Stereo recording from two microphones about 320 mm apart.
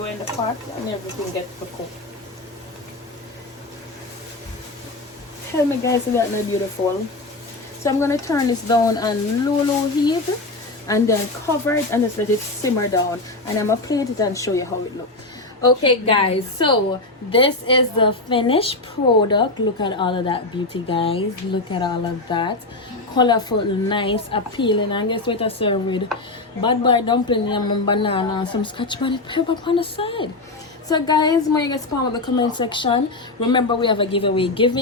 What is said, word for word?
In the pot and everything gets to cook. Tell me guys, is that not beautiful? So I'm going to turn this down on low low heat and then cover it and just let it simmer down, and I'm going to plate it and show you how it looks. Okay guys, so this is the finished product. Look at all of that beauty guys. Look at all of that. Colorful, nice, appealing, and guess what I serve with? Bad boy dumpling and banana and some scotch bonnet pepper on the side. So guys, when you guys comment in the comment section, remember we have a giveaway giving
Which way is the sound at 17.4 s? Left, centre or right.
Centre.